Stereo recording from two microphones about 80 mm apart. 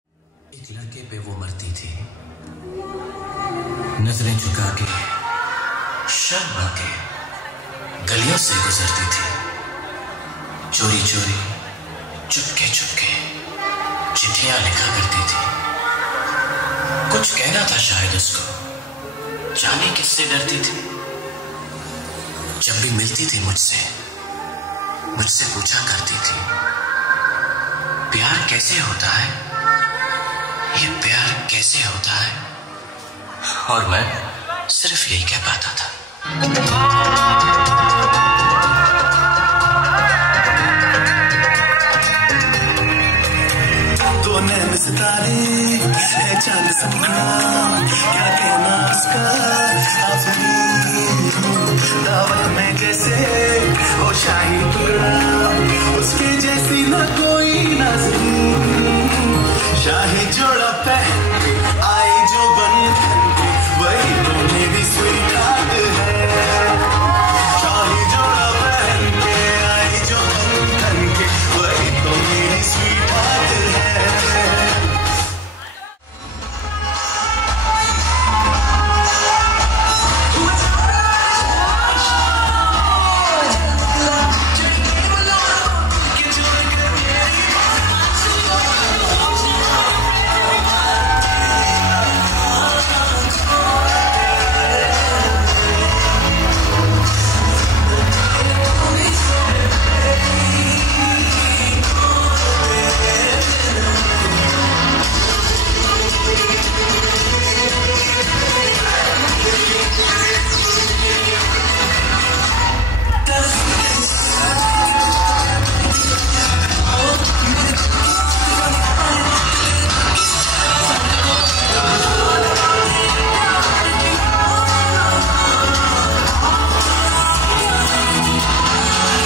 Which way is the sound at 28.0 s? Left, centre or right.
Right.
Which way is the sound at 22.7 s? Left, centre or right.
Right.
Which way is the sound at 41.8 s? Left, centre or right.
Right.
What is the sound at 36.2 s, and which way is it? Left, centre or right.
Music, centre.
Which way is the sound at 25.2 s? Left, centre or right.
Right.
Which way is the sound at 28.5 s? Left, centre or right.
Right.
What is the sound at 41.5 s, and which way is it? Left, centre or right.
Music, right.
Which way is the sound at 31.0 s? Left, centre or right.
Left.